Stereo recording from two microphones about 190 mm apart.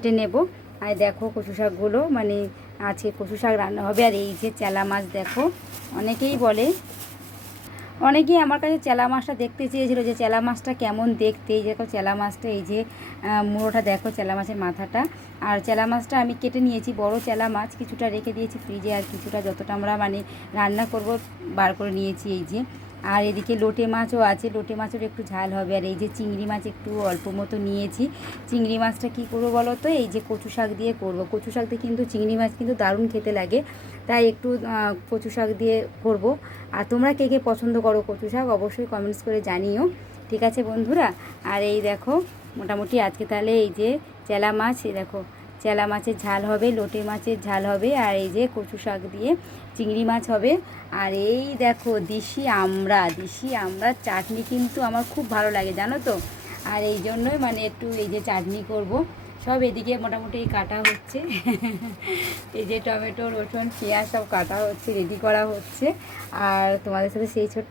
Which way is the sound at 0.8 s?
15° left (ahead or behind).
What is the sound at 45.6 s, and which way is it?
A woman's voice, 10° left (ahead or behind).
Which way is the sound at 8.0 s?
10° left (ahead or behind).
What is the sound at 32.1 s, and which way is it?
A woman's voice, 10° left (ahead or behind).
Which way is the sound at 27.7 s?
10° left (ahead or behind).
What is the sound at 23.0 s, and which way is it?
A woman's voice, 15° left (ahead or behind).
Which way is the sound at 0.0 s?
5° left (ahead or behind).